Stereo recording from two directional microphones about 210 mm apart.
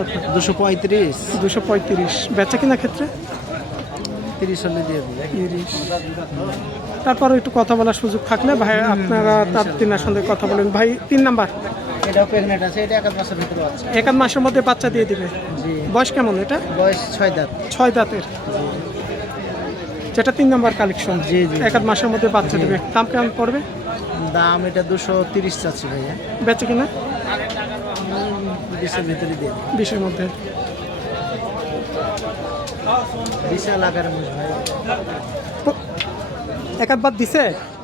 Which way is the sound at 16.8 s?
50° left (ahead or behind).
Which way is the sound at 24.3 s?
55° left (ahead or behind).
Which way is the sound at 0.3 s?
40° left (ahead or behind).